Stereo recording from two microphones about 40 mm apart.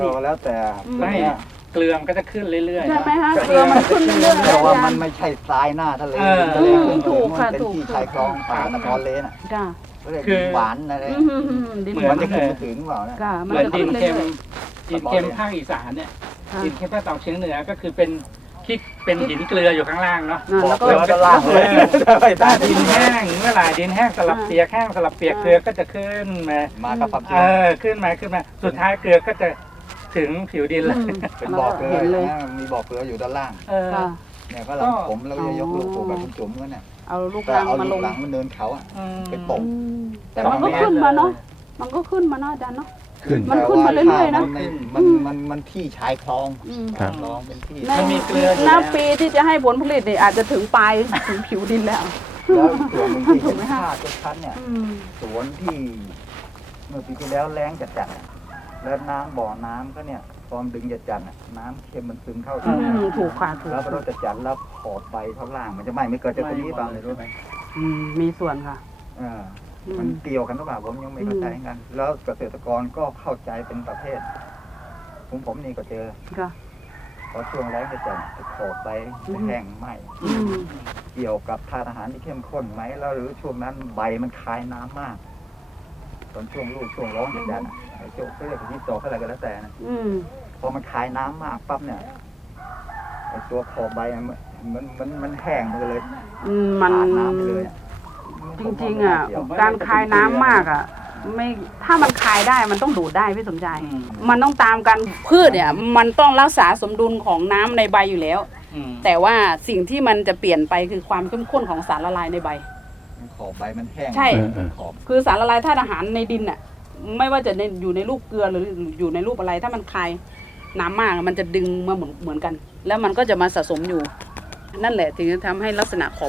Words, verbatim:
ก็แล้วแต่ไม่เกลือมันก็จะขึ้นเรื่อยๆใช่ไหมฮะเกลือมันขึ้นเรื่อยๆแต่ว่ามันไม่ใช่ทรายหน้าทะเลทะเลถูกค่ะถูกเป็นที่ชายคลองป่าตะกอนเลนอ่ะคือหวานอะไรเหมือนจะขึ้นถึงเปล่านะเหมือนดินเค็มดินเค็มภาคอีสานเนี่ยดินเค็มภาคตะวันออกเฉียงเหนือก็คือเป็นที่เป็นหินเกลืออยู่ข้างล่างเนาะแล้วก็ล่างเลยถ้าดินแห้งเมื่อไหร่ดินแห้งสลับเปียกแห้งสลับเปียกเกลือก็จะขึ้นมามากับความชื้นเออขึ้นมาขึ้นมาสุดท้ายเกลือก็จะถึงผิวดินเลยเป็นบ่อเกลือเลยมีบ่อเกลืออยู่ด้านล่างเนี่ยก็หลังผมแล้วจะยกลูกปลูกแบบจุ่มๆกันเนี่ยเอาลูกหลังมาลงหลังมันเดินเขาอ่ะเป็นตกแต่มันก็ขึ้นมาเนาะมันก็ขึ้นมาเนาะอาจารย์เนาะมันขึ้นมาเรื่อยๆนะมันมันมันที่ชายคลองคลองเป็นที่มันมีเกลือน้ำปีที่จะให้ผลผลิตเนี่ยอาจจะถึงปลายถึงผิวดินแล้วแล้วส่วนหนึ่งที่เป็นท่าจุดชั้นเนี่ยสวนที่เมื่อปีที่แล้วแล้งจัดๆแล้วน้ำบ่อน้ำก็เนี่ยพอมดึงจัดๆน้ำเค็มมันซึมเข้าถูกค่ะถูกแล้วเราจะจัดแล้วขอบใบข้างล่างมันจะไหม้ไม่เกิดจากตรงนี้บ้างเลยรู้ไหมมีส่วนค่ะอ่ามันเกี่ยวกันหรือเปล่าผมยังไม่เข้าใจกันแล้วเกษตรกรก็เข้าใจเป็นประเภทผมผมนี่ก็เจอพอช่วงแล้งจะจัดขอบใบแห้งไหม้เกี่ยวกับทานอาหารที่เข้มข้นไหมแล้วหรือช่วงนั้นใบมันคายน้ำมากตอนช่วงลูกช่วงร้องจัดๆไอ้โจ๊กเรียกที่โตอะไรก็แล้วแต่นะพอมันคายน้ำมากปั๊บเนี่ยไอ้ตัวขอบใบมันมันมันมันแห้งไปเลยมันน้ำไปเลยจริงๆอ่ะการคายน้ำมากอ่ะไม่ถ้ามันคายได้มันต้องดูดได้พี่สมใจมันต้องตามกันพืชเนี่ยมันต้องรักษาสมดุลของน้ำในใบอยู่แล้วแต่ว่าสิ่งที่มันจะเปลี่ยนไปคือความเข้มข้นของสารละลายในใบขอบใบมันแห้งใช่คือสารละลายธาตุอาหารในดินอ่ะไม่ว่าจะอยู่ในรูปเกลือหรืออยู่ในรูปอะไรถ้ามันคายน้ำมากมันจะดึงมาเหมือนเหมือนกันแล้วมันก็จะมาสะสมอยู่นั่นแหละถึงจะทำให้ลักษณะขอบ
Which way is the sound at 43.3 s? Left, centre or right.
Centre.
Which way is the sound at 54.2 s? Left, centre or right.
Centre.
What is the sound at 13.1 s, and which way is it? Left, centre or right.
Speech, centre.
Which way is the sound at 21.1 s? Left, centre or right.
Centre.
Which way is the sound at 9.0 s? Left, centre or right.
Centre.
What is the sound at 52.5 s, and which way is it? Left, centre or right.
Speech, left.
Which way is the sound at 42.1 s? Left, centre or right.
Centre.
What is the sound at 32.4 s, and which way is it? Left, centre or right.
Speech, centre.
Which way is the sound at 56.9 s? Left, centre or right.
Centre.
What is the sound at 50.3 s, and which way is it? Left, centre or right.
Speech, right.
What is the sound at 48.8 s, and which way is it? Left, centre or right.
A woman's voice, right.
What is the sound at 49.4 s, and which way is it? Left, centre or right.
Speech, right.